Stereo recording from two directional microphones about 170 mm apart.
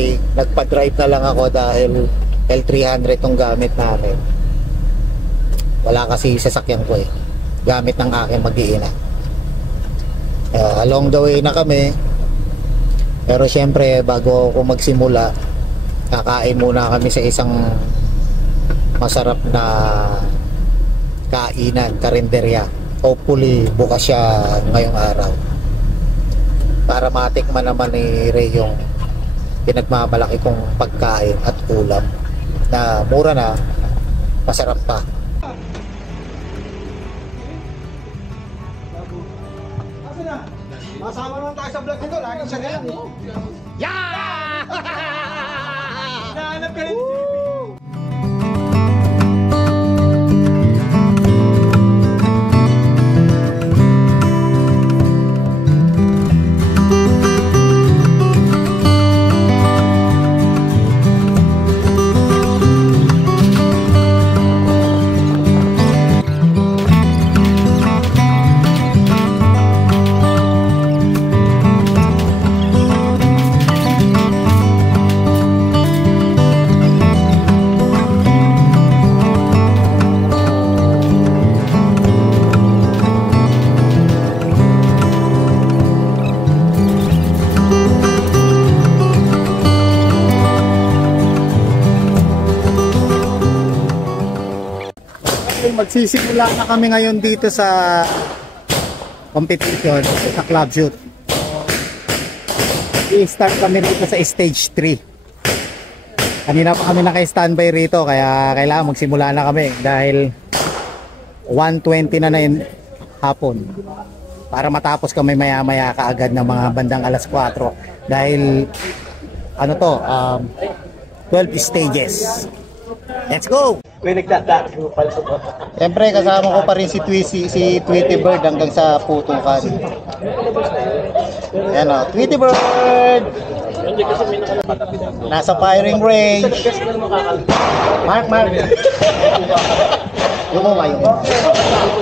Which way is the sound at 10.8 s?
30° right (ahead or behind).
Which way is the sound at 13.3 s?
25° right (ahead or behind).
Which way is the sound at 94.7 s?
Centre (ahead or behind).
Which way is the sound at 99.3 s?
20° left (ahead or behind).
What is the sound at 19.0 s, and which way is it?
A man's voice, 30° right (ahead or behind).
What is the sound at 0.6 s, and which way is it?
A man's voice, 35° right (ahead or behind).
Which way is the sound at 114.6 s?
20° left (ahead or behind).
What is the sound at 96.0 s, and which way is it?
Speech, 20° left (ahead or behind).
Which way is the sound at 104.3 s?
25° left (ahead or behind).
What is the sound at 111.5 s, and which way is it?
A man's voice, 20° left (ahead or behind).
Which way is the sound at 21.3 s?
35° right (ahead or behind).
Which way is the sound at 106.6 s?
15° left (ahead or behind).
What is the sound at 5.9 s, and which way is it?
A man's voice, 35° right (ahead or behind).